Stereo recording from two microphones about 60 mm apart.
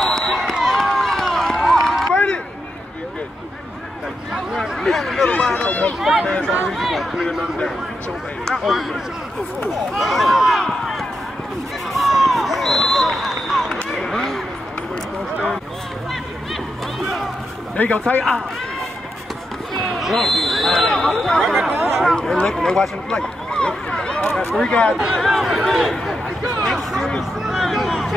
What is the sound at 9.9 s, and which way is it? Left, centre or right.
Run, centre.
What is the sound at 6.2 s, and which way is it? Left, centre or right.
Chatter, centre.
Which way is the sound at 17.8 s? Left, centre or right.
Left.